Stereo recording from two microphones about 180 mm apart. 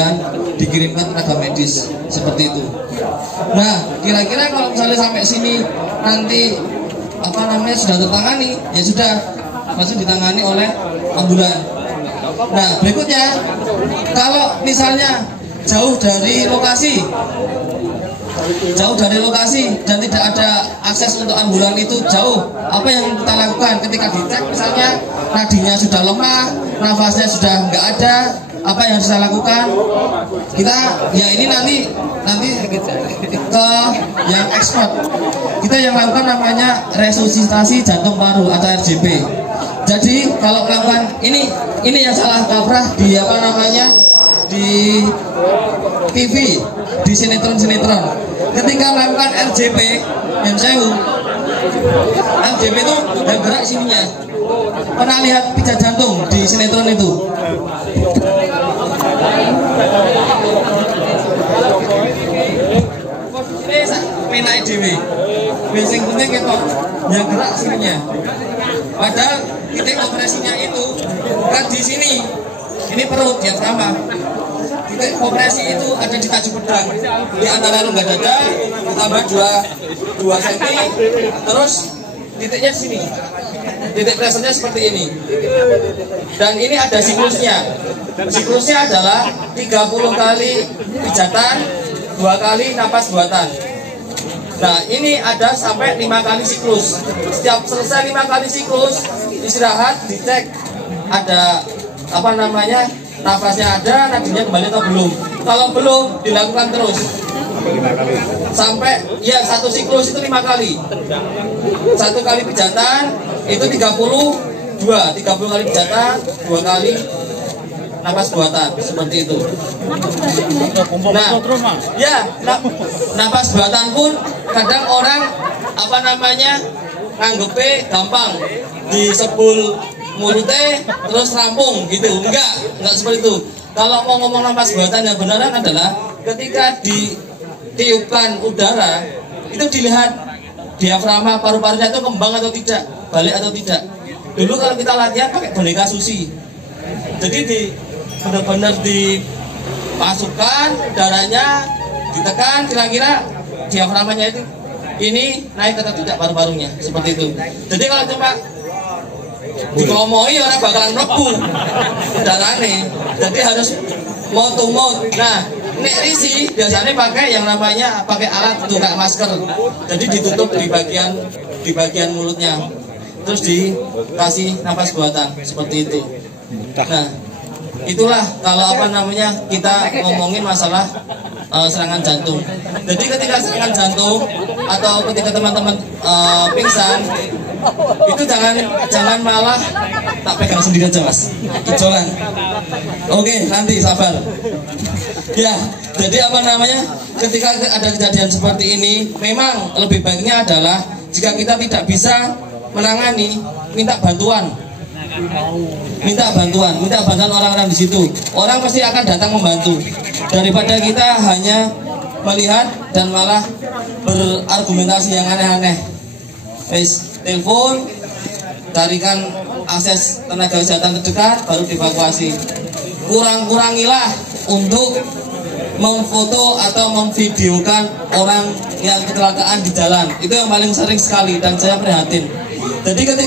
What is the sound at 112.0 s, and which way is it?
A man's voice, 70° right (ahead or behind).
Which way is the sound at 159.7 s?
70° right (ahead or behind).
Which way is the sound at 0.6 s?
55° right (ahead or behind).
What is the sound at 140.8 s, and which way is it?
A man's voice, 75° right (ahead or behind).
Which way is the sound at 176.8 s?
60° right (ahead or behind).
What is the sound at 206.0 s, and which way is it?
A man's voice, 70° right (ahead or behind).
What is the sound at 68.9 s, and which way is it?
A man's voice, 60° right (ahead or behind).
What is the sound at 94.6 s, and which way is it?
A man's voice, 70° right (ahead or behind).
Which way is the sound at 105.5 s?
70° right (ahead or behind).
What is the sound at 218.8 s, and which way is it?
A man's voice, 70° right (ahead or behind).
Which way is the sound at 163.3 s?
75° right (ahead or behind).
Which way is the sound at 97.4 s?
70° right (ahead or behind).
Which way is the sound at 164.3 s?
75° right (ahead or behind).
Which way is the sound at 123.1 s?
70° right (ahead or behind).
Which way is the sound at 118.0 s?
70° right (ahead or behind).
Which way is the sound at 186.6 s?
75° right (ahead or behind).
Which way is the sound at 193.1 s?
75° right (ahead or behind).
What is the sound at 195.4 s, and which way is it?
A man's voice, 75° right (ahead or behind).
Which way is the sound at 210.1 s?
70° right (ahead or behind).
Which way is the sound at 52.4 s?
60° right (ahead or behind).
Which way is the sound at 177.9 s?
75° right (ahead or behind).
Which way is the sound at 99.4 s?
70° right (ahead or behind).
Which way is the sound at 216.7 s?
70° right (ahead or behind).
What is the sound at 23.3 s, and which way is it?
A woman's voice, 55° right (ahead or behind).